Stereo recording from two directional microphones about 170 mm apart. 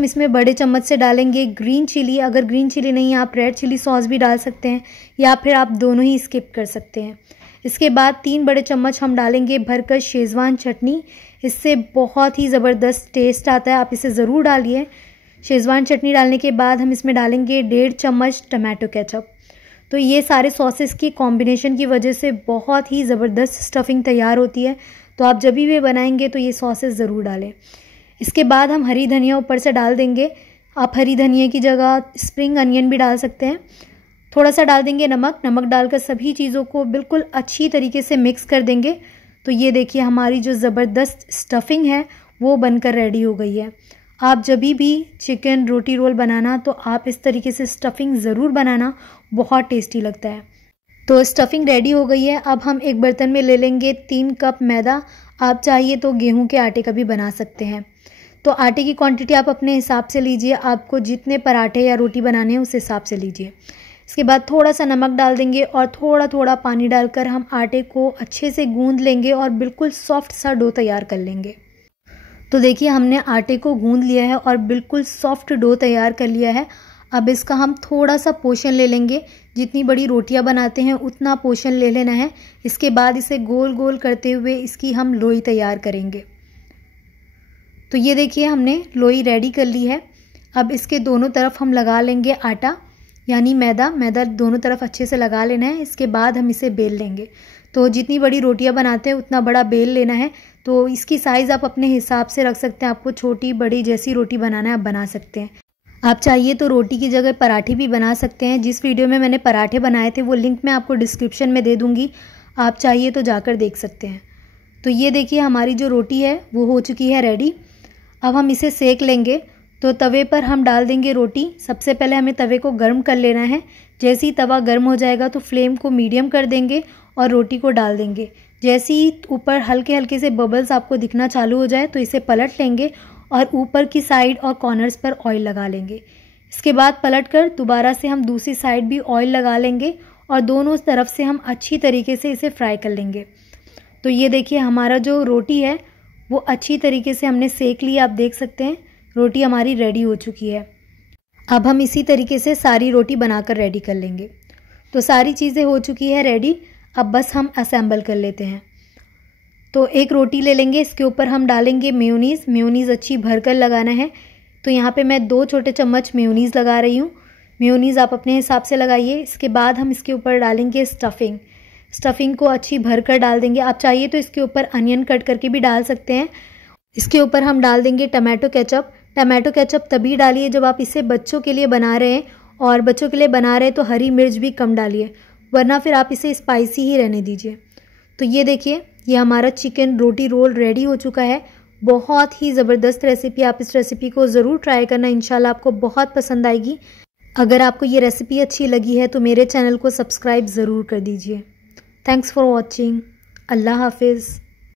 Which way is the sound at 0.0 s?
15° left (ahead or behind).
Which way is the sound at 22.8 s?
10° left (ahead or behind).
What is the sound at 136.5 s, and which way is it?
A woman's voice, 15° left (ahead or behind).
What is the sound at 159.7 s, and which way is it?
A woman's voice, 15° left (ahead or behind).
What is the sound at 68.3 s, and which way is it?
A woman's voice, 15° left (ahead or behind).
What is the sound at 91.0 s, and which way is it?
A woman's voice, 20° left (ahead or behind).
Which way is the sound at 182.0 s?
15° left (ahead or behind).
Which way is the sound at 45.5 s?
10° left (ahead or behind).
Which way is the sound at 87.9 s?
20° left (ahead or behind).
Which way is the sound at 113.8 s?
15° left (ahead or behind).